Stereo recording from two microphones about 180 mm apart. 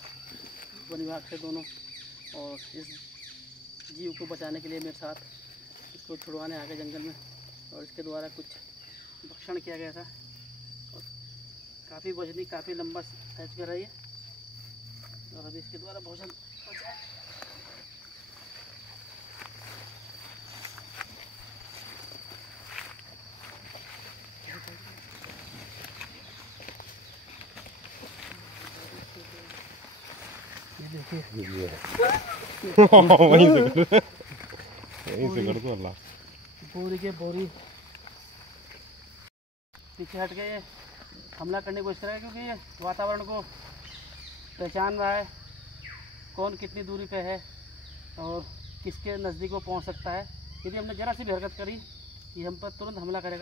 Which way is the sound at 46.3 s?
25° right (ahead or behind).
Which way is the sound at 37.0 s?
40° right (ahead or behind).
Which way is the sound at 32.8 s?
40° right (ahead or behind).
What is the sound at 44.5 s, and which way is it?
Speech, 30° right (ahead or behind).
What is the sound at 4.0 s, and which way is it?
Speech, 5° left (ahead or behind).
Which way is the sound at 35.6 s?
40° right (ahead or behind).